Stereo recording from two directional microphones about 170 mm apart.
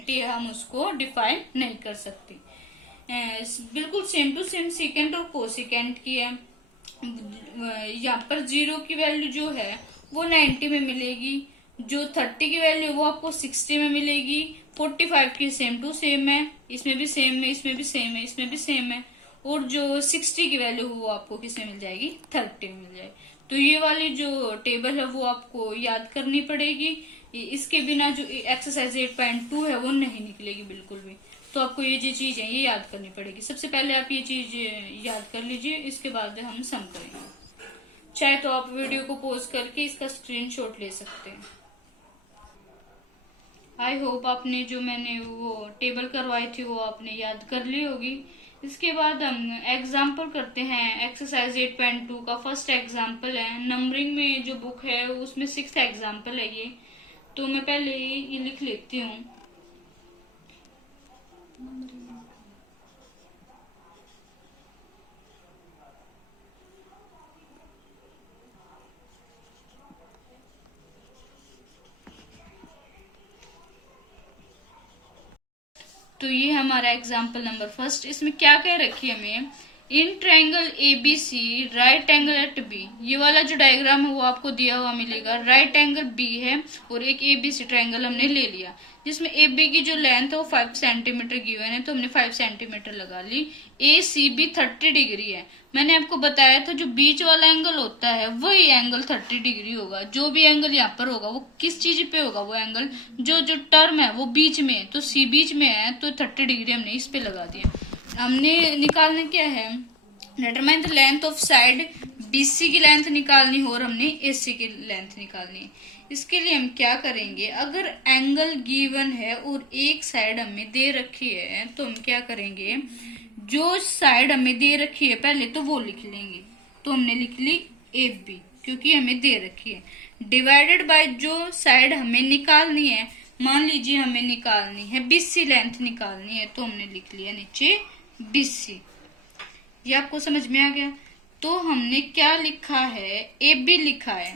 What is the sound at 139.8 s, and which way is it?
A woman's voice, 45° left (ahead or behind).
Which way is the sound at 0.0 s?
40° left (ahead or behind).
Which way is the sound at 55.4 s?
45° left (ahead or behind).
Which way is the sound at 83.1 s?
35° left (ahead or behind).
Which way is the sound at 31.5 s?
40° left (ahead or behind).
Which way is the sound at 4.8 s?
40° left (ahead or behind).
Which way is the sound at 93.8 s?
30° left (ahead or behind).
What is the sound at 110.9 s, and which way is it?
A woman's voice, 35° left (ahead or behind).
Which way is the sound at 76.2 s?
35° left (ahead or behind).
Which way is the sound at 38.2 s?
40° left (ahead or behind).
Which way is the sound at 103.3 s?
30° left (ahead or behind).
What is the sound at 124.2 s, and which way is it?
A woman's voice, 30° left (ahead or behind).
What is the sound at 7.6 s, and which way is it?
A woman's voice, 40° left (ahead or behind).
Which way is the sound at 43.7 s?
40° left (ahead or behind).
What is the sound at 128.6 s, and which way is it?
A woman's voice, 40° left (ahead or behind).